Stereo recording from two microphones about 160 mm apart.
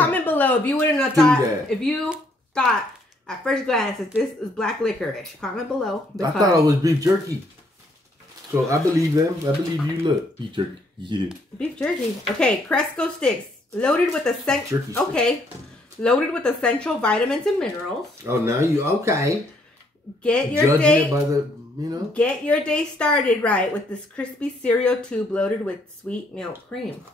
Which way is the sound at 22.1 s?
5° left (ahead or behind).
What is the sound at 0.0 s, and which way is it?
Speech, 10° left (ahead or behind).